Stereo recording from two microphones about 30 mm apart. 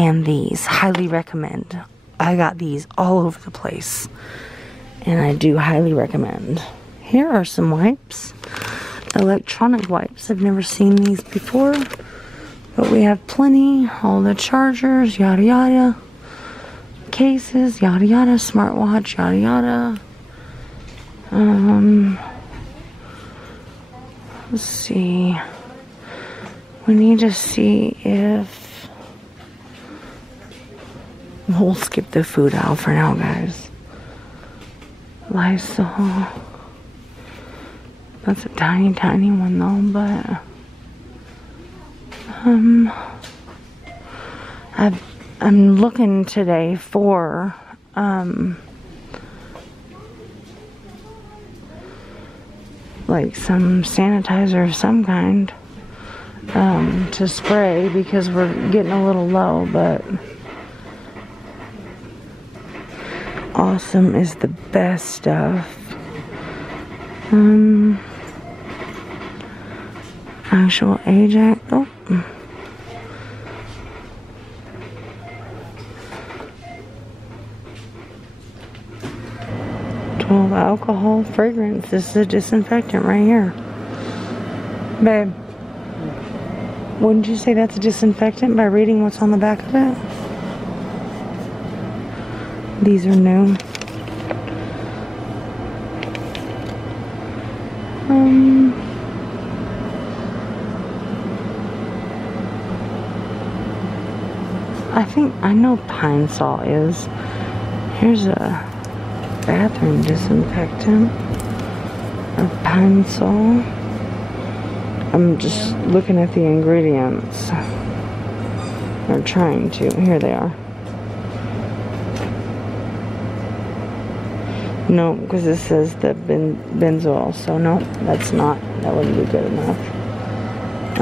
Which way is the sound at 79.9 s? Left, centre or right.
Centre.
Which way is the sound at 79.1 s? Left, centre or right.
Centre.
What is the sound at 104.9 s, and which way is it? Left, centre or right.
Speech, left.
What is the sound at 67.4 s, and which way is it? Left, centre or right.
Speech, centre.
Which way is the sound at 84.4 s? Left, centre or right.
Centre.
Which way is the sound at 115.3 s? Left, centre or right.
Left.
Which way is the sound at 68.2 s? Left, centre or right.
Centre.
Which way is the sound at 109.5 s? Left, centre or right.
Centre.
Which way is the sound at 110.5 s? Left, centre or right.
Centre.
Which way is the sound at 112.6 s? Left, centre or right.
Left.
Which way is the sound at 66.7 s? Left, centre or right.
Centre.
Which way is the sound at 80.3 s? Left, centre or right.
Centre.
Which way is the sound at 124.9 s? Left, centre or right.
Left.